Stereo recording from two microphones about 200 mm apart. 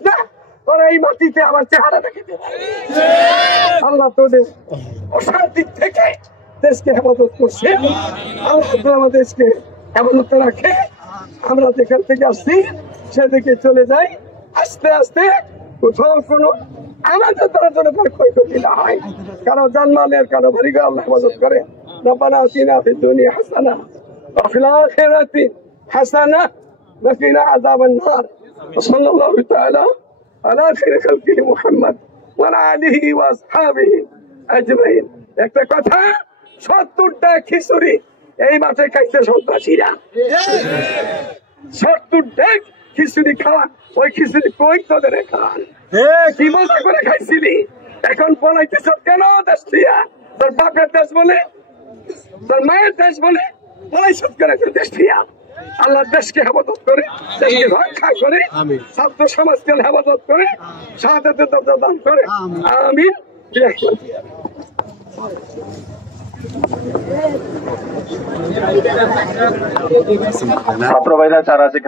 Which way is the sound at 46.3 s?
55° left (ahead or behind).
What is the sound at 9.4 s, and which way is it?
A man's voice, 40° left (ahead or behind).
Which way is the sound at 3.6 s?
40° left (ahead or behind).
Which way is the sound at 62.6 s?
50° left (ahead or behind).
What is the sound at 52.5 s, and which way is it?
A man's voice, 50° left (ahead or behind).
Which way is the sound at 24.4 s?
40° left (ahead or behind).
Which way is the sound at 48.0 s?
45° left (ahead or behind).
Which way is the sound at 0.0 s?
40° left (ahead or behind).